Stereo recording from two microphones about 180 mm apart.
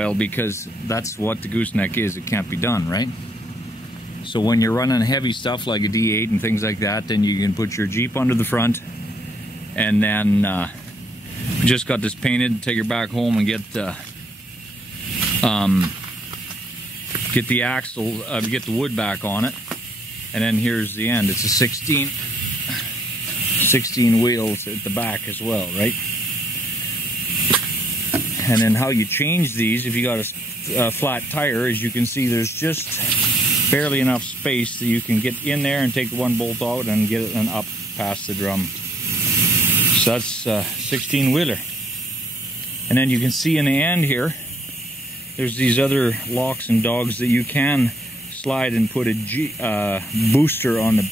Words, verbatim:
Well, because that's what the gooseneck is. It can't be done, right? So when you're running heavy stuff like a D eight and things like that, then you can put your Jeep under the front, and then uh, we just got this painted. Take her back home and get uh, um, get the axle, uh, get the wood back on it, and then here's the end. It's a sixteen, sixteen wheels at the back as well, right? And then how you change these, if you got a, a flat tire, as you can see, there's just barely enough space that you can get in there and take the one bolt out and get it and up past the drum. So that's a sixteen wheeler. And then you can see in the end here, there's these other locks and dogs that you can slide and put a G, uh, booster on the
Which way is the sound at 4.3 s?
20° left (ahead or behind).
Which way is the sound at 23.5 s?
15° left (ahead or behind).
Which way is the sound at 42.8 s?
5° left (ahead or behind).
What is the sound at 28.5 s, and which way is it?
Speech, 15° left (ahead or behind).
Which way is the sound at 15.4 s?
5° left (ahead or behind).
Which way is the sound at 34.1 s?
5° left (ahead or behind).